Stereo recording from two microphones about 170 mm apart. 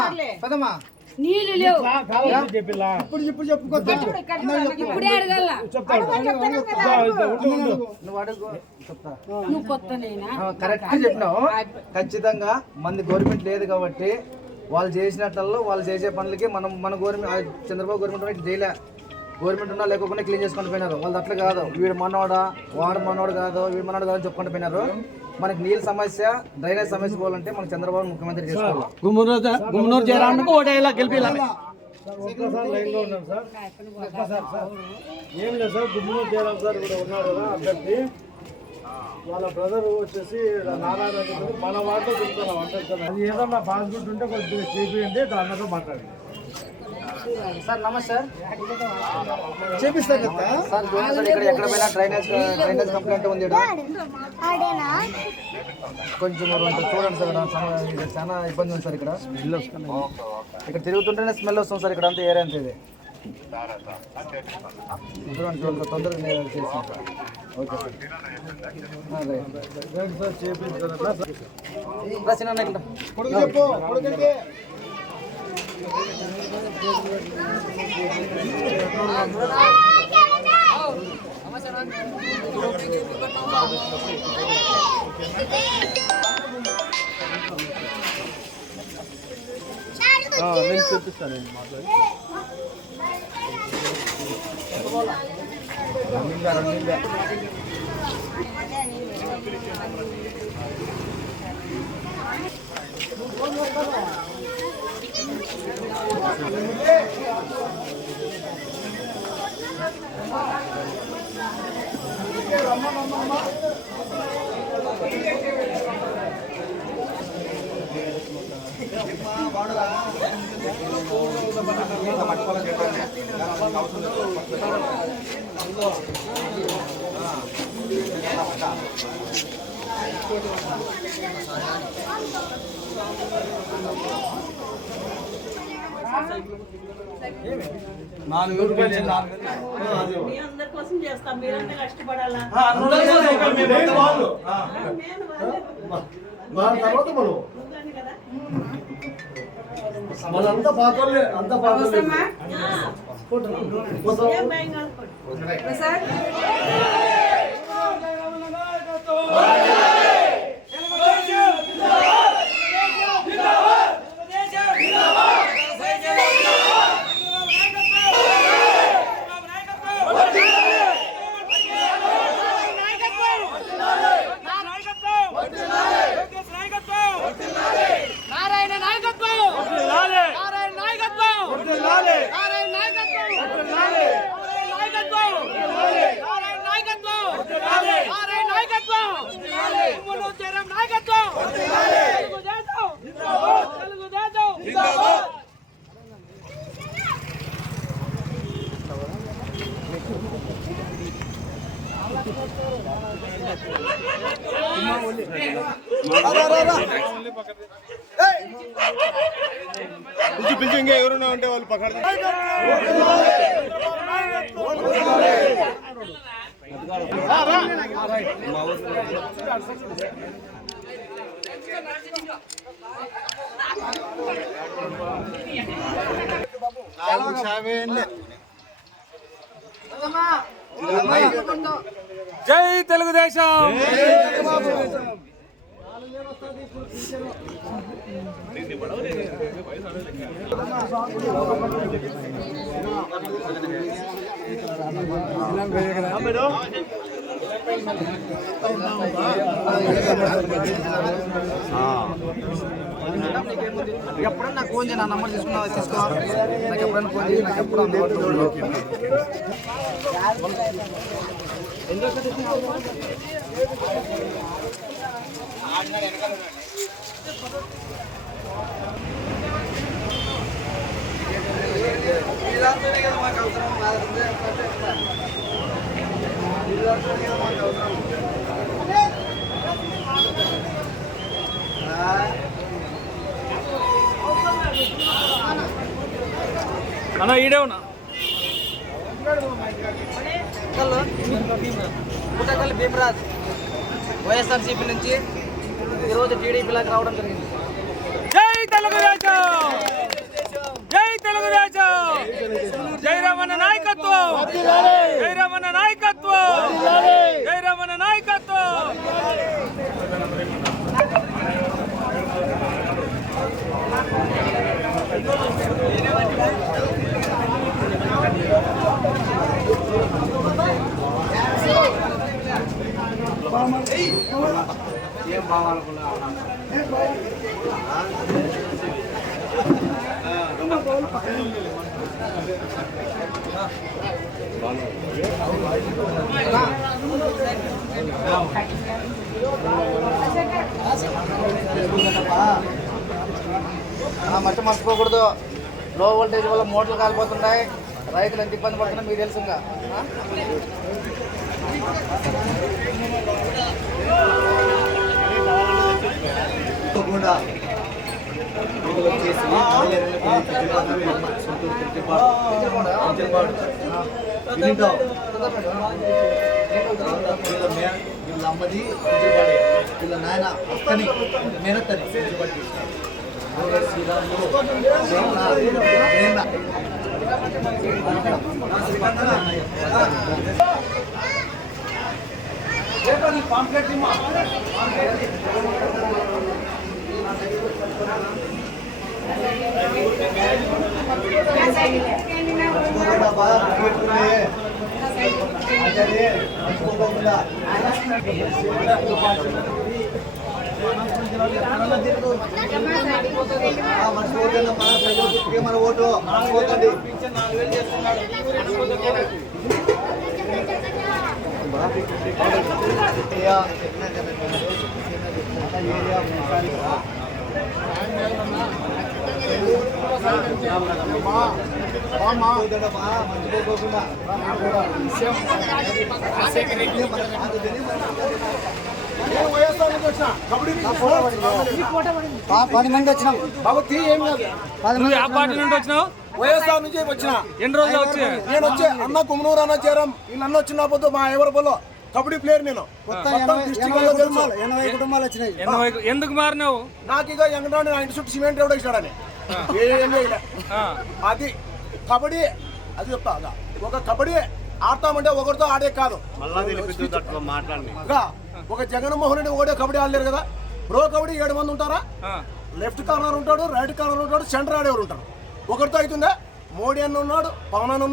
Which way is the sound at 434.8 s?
5° left (ahead or behind).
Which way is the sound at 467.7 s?
5° left (ahead or behind).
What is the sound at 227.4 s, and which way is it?
Speech, centre (ahead or behind).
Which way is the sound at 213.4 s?
35° left (ahead or behind).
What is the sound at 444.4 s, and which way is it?
Speech, 45° left (ahead or behind).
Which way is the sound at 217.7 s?
60° left (ahead or behind).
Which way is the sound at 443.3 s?
35° left (ahead or behind).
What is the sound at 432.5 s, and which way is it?
A man's voice, 30° left (ahead or behind).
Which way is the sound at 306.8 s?
40° left (ahead or behind).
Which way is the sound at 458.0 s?
5° right (ahead or behind).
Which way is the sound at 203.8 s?
30° left (ahead or behind).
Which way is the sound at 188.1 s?
Centre (ahead or behind).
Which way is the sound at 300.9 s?
10° right (ahead or behind).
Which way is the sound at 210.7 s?
50° left (ahead or behind).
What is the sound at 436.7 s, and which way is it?
A man's voice, 10° left (ahead or behind).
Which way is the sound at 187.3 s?
10° left (ahead or behind).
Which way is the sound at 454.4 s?
Centre (ahead or behind).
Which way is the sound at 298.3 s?
10° right (ahead or behind).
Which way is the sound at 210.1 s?
25° left (ahead or behind).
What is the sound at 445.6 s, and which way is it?
A man's voice, 20° left (ahead or behind).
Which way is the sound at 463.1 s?
25° left (ahead or behind).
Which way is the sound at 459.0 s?
25° left (ahead or behind).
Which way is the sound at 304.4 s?
45° left (ahead or behind).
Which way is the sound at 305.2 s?
5° right (ahead or behind).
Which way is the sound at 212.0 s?
Centre (ahead or behind).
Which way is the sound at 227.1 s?
20° left (ahead or behind).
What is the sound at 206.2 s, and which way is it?
Speech, 20° right (ahead or behind).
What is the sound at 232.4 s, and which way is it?
Speech, 20° right (ahead or behind).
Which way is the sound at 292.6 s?
25° left (ahead or behind).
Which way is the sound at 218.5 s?
40° left (ahead or behind).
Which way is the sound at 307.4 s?
5° right (ahead or behind).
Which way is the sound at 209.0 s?
30° left (ahead or behind).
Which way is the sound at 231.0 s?
60° right (ahead or behind).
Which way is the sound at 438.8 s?
5° left (ahead or behind).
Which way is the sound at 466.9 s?
30° left (ahead or behind).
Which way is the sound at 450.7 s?
Centre (ahead or behind).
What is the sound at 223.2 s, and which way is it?
Chatter, 35° left (ahead or behind).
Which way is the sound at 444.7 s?
45° left (ahead or behind).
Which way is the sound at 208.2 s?
15° right (ahead or behind).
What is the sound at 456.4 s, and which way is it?
Speech, 25° left (ahead or behind).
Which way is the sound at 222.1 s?
30° left (ahead or behind).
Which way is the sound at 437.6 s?
5° right (ahead or behind).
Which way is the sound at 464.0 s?
30° left (ahead or behind).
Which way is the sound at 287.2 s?
10° right (ahead or behind).